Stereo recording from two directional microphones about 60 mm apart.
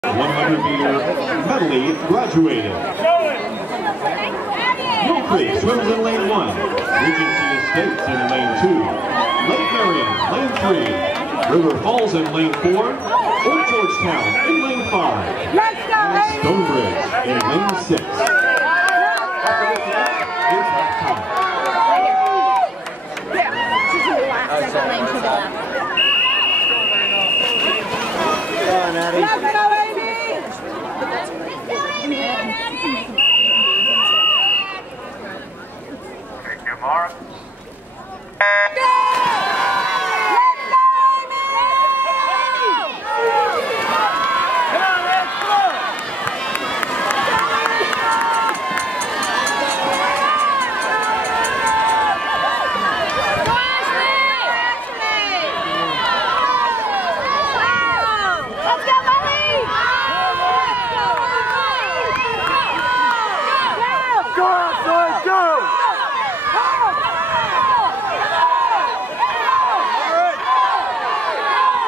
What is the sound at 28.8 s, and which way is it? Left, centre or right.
Run, right.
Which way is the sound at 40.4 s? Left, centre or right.
Right.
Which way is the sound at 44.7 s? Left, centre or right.
Left.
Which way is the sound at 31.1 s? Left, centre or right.
Right.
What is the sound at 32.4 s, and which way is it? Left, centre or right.
Fire alarm, left.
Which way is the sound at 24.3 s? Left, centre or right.
Right.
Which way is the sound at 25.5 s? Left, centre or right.
Left.